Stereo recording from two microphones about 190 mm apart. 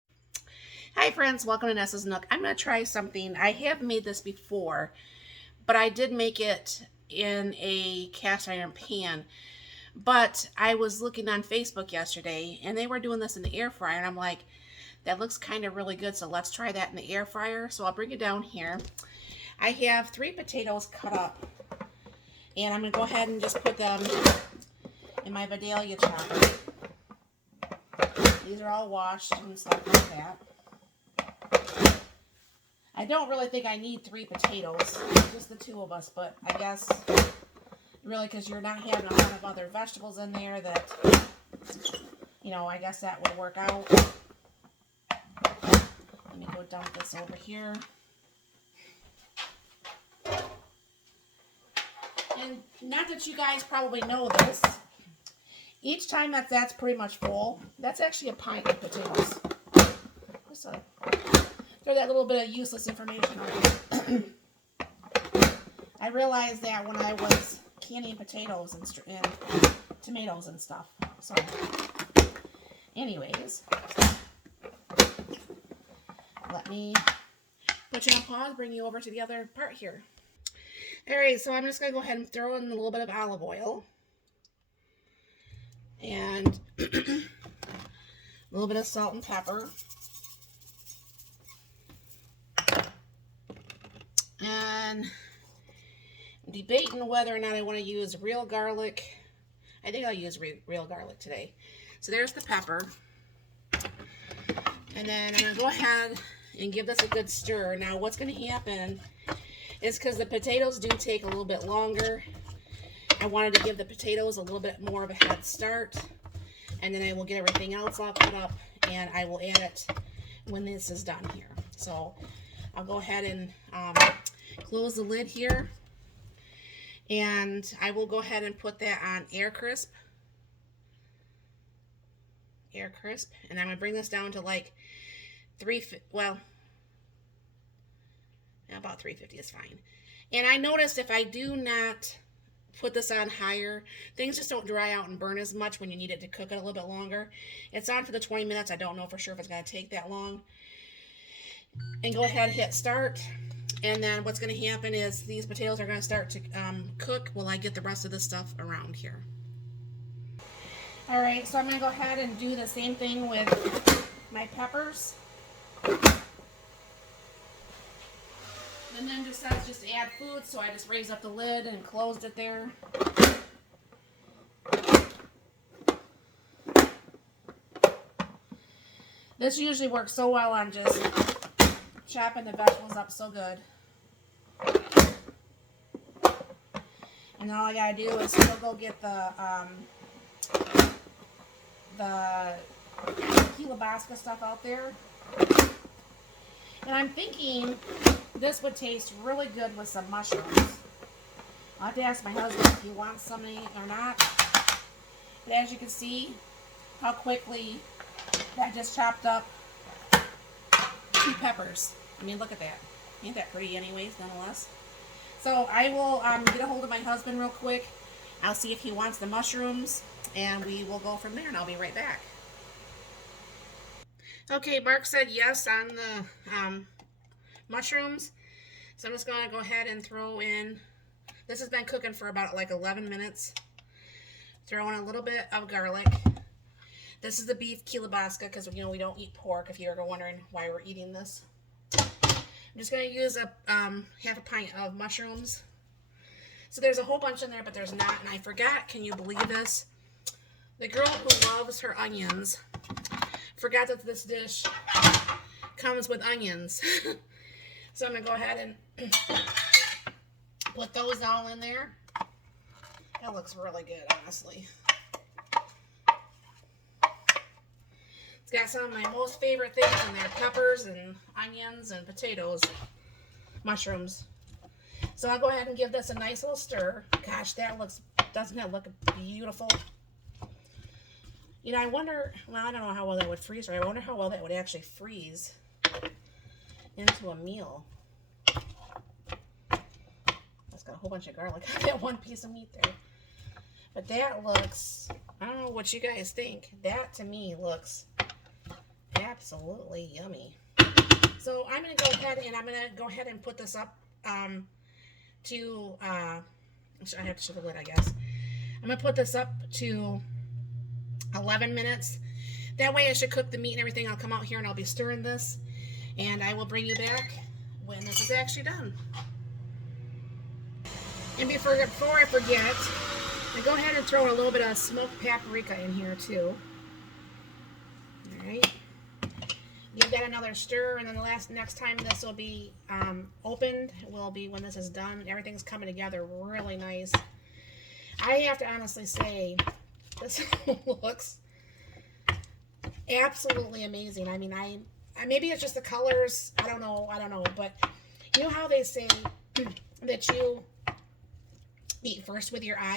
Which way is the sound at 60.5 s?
25° left (ahead or behind).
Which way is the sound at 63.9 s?
20° left (ahead or behind).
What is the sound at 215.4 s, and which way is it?
A woman's voice, 30° left (ahead or behind).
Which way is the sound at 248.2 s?
60° left (ahead or behind).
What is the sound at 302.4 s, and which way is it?
A woman's voice, 50° left (ahead or behind).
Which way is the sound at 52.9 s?
25° left (ahead or behind).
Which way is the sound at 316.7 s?
75° left (ahead or behind).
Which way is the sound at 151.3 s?
40° left (ahead or behind).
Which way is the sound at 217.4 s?
35° left (ahead or behind).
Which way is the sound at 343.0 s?
45° left (ahead or behind).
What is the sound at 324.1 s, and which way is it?
Speech, 65° left (ahead or behind).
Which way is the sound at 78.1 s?
40° left (ahead or behind).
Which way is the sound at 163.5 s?
5° left (ahead or behind).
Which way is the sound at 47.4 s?
35° left (ahead or behind).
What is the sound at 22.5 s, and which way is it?
A woman's voice, 30° left (ahead or behind).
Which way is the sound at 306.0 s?
55° left (ahead or behind).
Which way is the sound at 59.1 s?
5° left (ahead or behind).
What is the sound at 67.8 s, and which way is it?
Speech, 25° left (ahead or behind).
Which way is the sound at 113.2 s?
35° left (ahead or behind).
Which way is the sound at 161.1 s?
25° left (ahead or behind).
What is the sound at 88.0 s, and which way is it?
Speech, 50° left (ahead or behind).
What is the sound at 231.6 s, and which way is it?
Speech, 55° left (ahead or behind).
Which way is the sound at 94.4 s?
70° left (ahead or behind).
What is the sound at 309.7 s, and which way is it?
Speech, 55° left (ahead or behind).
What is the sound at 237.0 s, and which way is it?
Speech, 55° left (ahead or behind).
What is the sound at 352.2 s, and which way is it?
Speech, 45° left (ahead or behind).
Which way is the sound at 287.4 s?
40° left (ahead or behind).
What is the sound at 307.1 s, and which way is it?
Speech, 55° left (ahead or behind).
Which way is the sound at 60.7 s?
Centre (ahead or behind).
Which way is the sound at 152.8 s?
35° left (ahead or behind).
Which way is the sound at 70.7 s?
25° left (ahead or behind).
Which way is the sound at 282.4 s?
35° left (ahead or behind).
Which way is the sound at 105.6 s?
60° left (ahead or behind).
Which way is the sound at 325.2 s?
45° left (ahead or behind).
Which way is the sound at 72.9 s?
25° left (ahead or behind).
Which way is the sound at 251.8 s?
60° left (ahead or behind).